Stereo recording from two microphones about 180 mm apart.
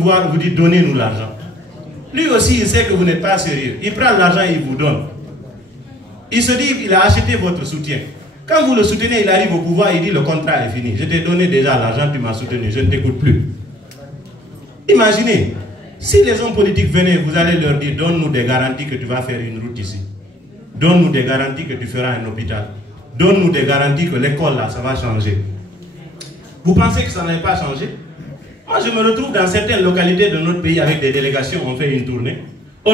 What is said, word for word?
Vous dites donnez-nous l'argent. Lui aussi, il sait que vous n'êtes pas sérieux. Il prend l'argent et il vous donne. Il se dit qu'il a acheté votre soutien. Quand vous le soutenez, il arrive au pouvoir, il dit le contrat est fini. Je t'ai donné déjà l'argent, tu m'as soutenu, je ne t'écoute plus. Imaginez, si les hommes politiques venaient, vous allez leur dire donne-nous des garanties que tu vas faire une route ici. Donne-nous des garanties que tu feras un hôpital. Donne-nous des garanties que l'école là, ça va changer. Vous pensez que ça n'avait pas changé? Moi, je me retrouve dans certaines localités de notre pays avec des délégations, on fait une tournée.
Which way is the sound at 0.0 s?
75° right (ahead or behind).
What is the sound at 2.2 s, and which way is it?
A man's voice, 75° right (ahead or behind).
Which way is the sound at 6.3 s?
75° right (ahead or behind).